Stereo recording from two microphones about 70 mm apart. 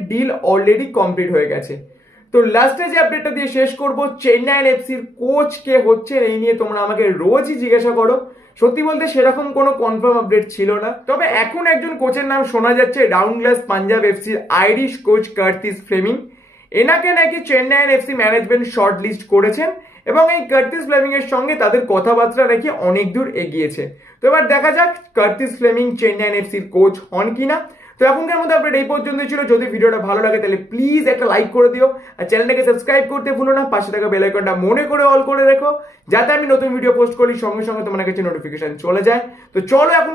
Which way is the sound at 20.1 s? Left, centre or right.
Left.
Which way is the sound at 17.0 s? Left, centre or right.
Left.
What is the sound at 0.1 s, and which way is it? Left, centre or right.
Speech, left.